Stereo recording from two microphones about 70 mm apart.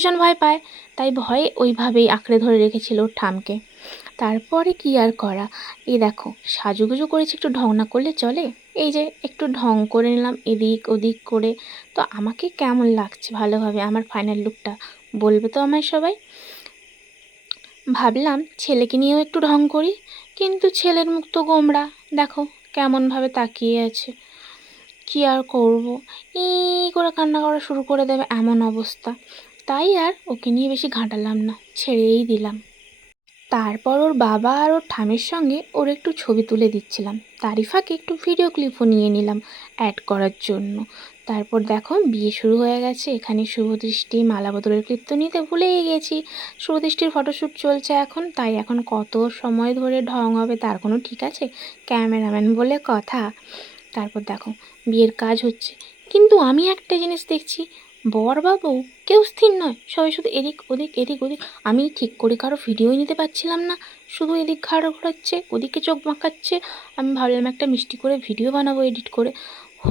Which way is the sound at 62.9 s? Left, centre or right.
Right.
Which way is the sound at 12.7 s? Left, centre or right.
Centre.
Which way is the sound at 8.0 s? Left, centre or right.
Right.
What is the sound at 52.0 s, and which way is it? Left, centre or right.
Speech, centre.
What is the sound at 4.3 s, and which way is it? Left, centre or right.
Speech, centre.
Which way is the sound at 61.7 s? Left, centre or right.
Right.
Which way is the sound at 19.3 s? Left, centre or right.
Right.